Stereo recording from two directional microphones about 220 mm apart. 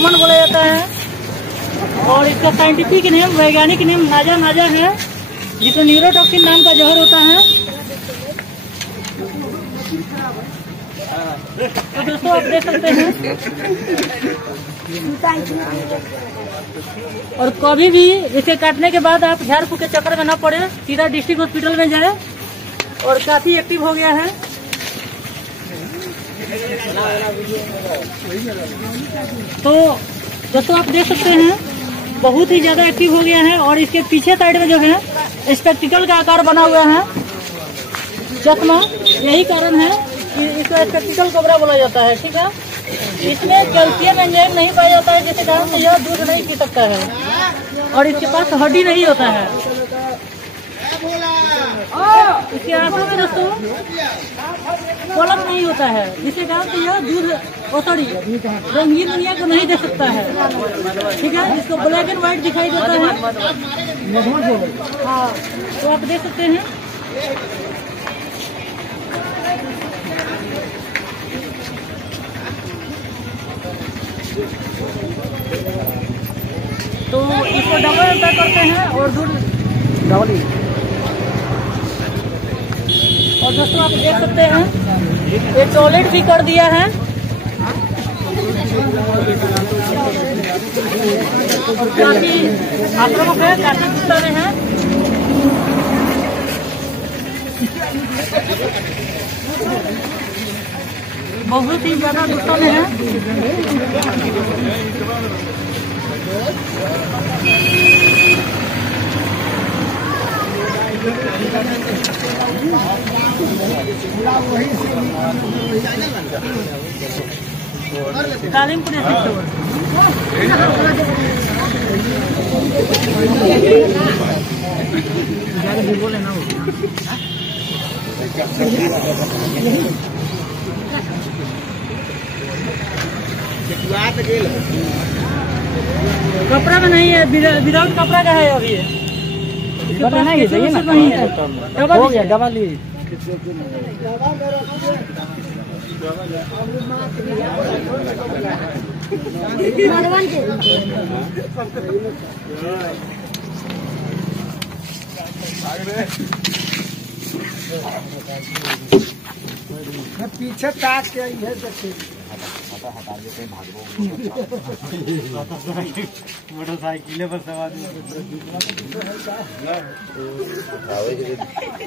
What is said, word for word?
मन बोला जाता है और इसका साइंटिफिक नेम, वैज्ञानिक नेम नाजा नाजा है, जिसमें न्यूरोटॉक्सिन नाम का जहर होता है। तो दोस्तों आप देख सकते हैं, और कभी भी इसे काटने के बाद आप झाड़ फूक के चक्कर में न पड़े, सीधा डिस्ट्रिक्ट हॉस्पिटल में जाए। और काफी एक्टिव हो गया है। तो दोस्तों आप देख सकते हैं बहुत ही ज्यादा एक्टिव हो गया है। और इसके पीछे साइड में जो है स्पेक्टिकल का आकार बना हुआ है चश्मा, यही कारण है कि इसको स्पेक्टिकल कोबरा बोला जाता है। ठीक है, इसमें कैल्शियम एंजाइम नहीं पाया जाता है, जिसके कारण से यह दूध नहीं पी सकता है। और इसके पास हड्डी नहीं होता है। इसके आंखों में दोस्तों पलक नहीं होता है, जिसके कारण से यह दूध सॉरी रंगीन दुनिया को नहीं दे सकता है। ठीक है, इसको ब्लैक एंड व्हाइट दिखाई देता है। हाँ, तो आप देख सकते हैं। तो इसको डबल पैक करते हैं और दूध डबल। और दोस्तों आप देख सकते हैं ये टॉयलेट भी कर दिया है। और काफी आक्रामक है, काफी गुस्सा में है। बहुत ही ज्यादा गुस्सा में है। कालिमपुर बोले ना कपड़ा में नहीं है, विदाउट कपड़ा का है अभी। नहीं है, नहीं है, हो गया दवा ली। पीछे ताक के आई है मोटरसाइकिल पर सवार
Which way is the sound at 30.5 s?
25° left (ahead or behind).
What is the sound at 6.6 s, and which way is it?
Speech, 25° left (ahead or behind).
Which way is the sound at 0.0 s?
10° right (ahead or behind).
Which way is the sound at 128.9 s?
10° right (ahead or behind).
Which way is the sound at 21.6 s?
10° left (ahead or behind).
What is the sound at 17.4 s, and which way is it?
Speech, 20° left (ahead or behind).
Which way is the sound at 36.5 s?
15° left (ahead or behind).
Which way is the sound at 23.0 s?
20° right (ahead or behind).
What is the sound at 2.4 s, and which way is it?
Speech, 25° left (ahead or behind).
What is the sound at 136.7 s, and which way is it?
Speech, 10° left (ahead or behind).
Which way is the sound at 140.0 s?
5° left (ahead or behind).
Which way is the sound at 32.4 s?
35° left (ahead or behind).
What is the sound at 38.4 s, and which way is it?
Speech, 20° right (ahead or behind).